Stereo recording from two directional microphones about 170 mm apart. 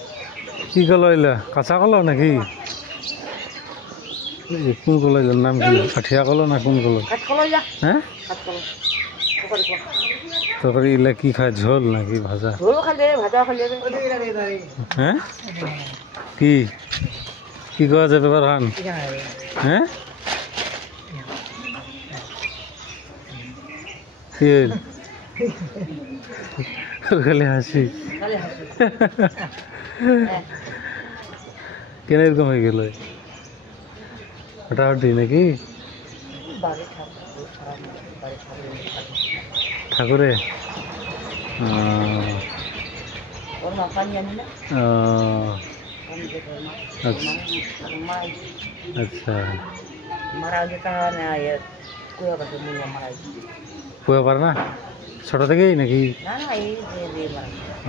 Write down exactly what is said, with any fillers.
কি কলা এলা কাঁচা কলা নাকি কোন কলা এলার নাম কি কাঠিয়া কলা না কোন কলা হ্যাঁ তরকারি এলা কি খায় ঝোল নাকি ভাজা হ্যাঁ কি কি করা যাবে এবার হান হ্যাঁ খালি হাসি কেন এরকম হয়ে গেল হাঁটাহাঁটি নাকি ঠাকুরে আচ্ছা পুয়া পারে না ছোট থেকেই নাকি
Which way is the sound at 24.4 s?
90° left.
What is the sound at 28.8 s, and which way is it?
Speech, 90° left.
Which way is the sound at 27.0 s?
90° left.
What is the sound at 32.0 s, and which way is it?
Speech, 90° left.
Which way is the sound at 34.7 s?
90° left.